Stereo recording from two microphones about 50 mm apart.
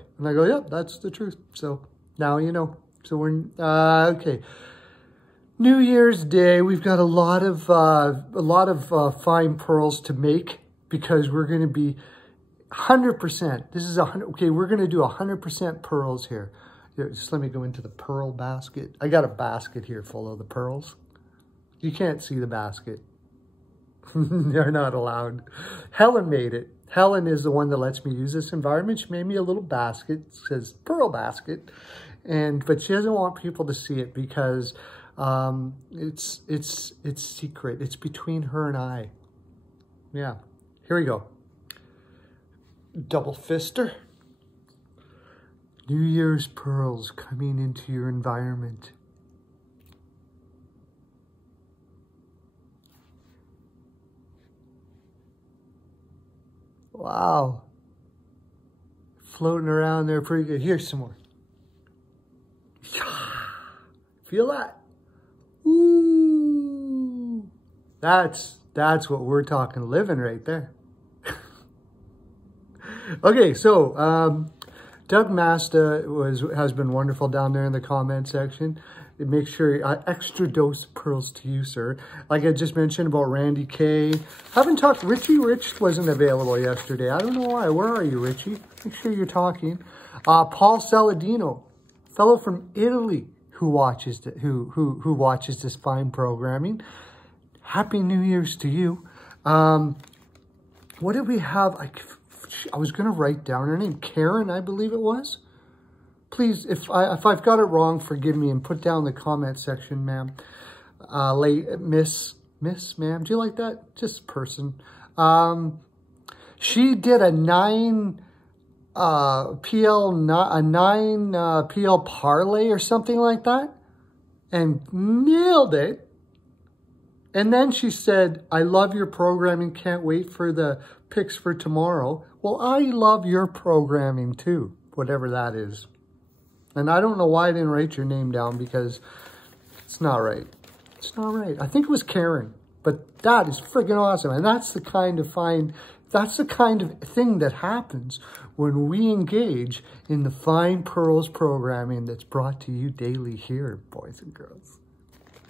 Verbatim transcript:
And I go, yep, that's the truth. So now you know. So we're, uh, okay. New Year's Day, we've got a lot of, uh, a lot of uh, fine pearls to make because we're going to be one hundred percent. This is a hundred. Okay, we're going to do one hundred percent pearls here. Here. Just let me go into the pearl basket. I got a basket here full of the pearls. You can't see the basket. They're not allowed. Helen made it. Helen is the one that lets me use this environment. She made me a little basket. It says pearl basket. And, but she doesn't want people to see it because um, it's, it's, it's secret. It's between her and I. Yeah. Here we go. Double fister. New Year's pearls coming into your environment. Wow. Floating around there pretty good. Here's some more. Feel that? Ooh. That's, that's what we're talking living right there. Okay, so um, Doug Masta was, has been wonderful down there in the comment section. Make sure, uh, extra dose of pearls to you, sir. Like I just mentioned about Randy K. Haven't talked, Richie Rich wasn't available yesterday. I don't know why. Where are you, Richie? Make sure you're talking. Uh, Paul Saladino, fellow from Italy who watches, the, who, who, who watches this fine programming. Happy New Year's to you. Um, what did we have? I, I was going to write down her name. Karen, I believe it was. Please, if, I, if I've got it wrong, forgive me and put down in the comment section, ma'am. Uh, late, miss, miss, ma'am. Do you like that? Just person. Um, she did a nine uh, P L, a nine uh, P L parlay or something like that, and nailed it. And then she said, "I love your programming. Can't wait for the picks for tomorrow." Well, I love your programming too, whatever that is. And I don't know why I didn't write your name down because it's not right. It's not right. I think it was Karen, but that is freaking awesome. And that's the kind of fine, that's the kind of thing that happens when we engage in the Fine Pearls programming that's brought to you daily here, boys and girls.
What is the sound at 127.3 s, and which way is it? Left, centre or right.
Speech, left.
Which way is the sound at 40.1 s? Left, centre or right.
Left.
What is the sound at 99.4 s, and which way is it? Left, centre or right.
Speech, centre.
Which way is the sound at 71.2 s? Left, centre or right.
Left.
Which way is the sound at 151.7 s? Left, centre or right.
Centre.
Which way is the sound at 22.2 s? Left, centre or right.
Left.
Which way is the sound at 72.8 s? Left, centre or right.
Left.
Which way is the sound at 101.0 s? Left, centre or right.
Left.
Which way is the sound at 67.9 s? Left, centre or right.
Left.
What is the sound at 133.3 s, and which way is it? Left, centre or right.
Speech, left.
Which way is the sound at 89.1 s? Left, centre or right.
Left.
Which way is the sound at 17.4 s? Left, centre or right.
Centre.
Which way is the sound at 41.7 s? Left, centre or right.
Left.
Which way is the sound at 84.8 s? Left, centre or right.
Left.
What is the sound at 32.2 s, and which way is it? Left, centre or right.
Speech, centre.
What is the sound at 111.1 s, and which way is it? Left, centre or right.
Speech, left.